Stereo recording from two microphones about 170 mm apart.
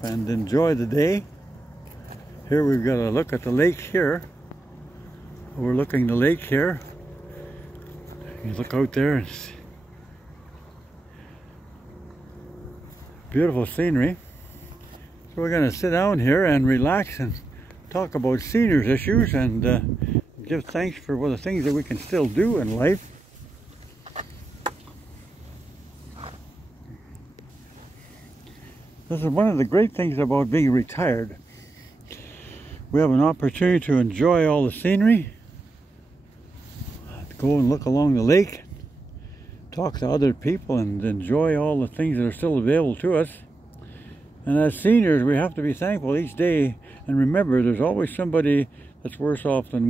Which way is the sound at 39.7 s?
25° left (ahead or behind).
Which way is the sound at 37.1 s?
15° left (ahead or behind).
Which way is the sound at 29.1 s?
10° left (ahead or behind).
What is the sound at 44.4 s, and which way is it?
Speech, 10° left (ahead or behind).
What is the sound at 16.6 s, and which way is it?
Speech, 15° left (ahead or behind).